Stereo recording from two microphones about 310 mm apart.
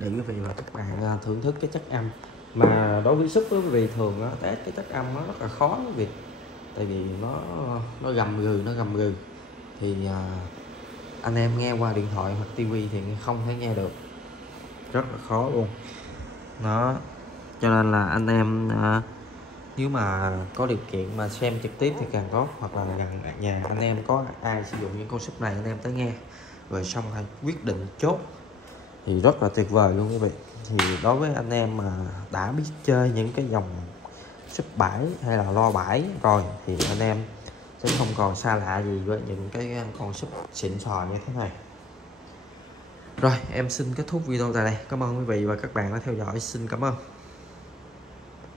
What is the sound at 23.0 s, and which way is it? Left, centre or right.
Speech, left.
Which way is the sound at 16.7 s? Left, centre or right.
Centre.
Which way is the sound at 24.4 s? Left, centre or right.
Centre.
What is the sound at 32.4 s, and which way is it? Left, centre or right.
Speech, centre.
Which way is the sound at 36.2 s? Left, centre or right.
Centre.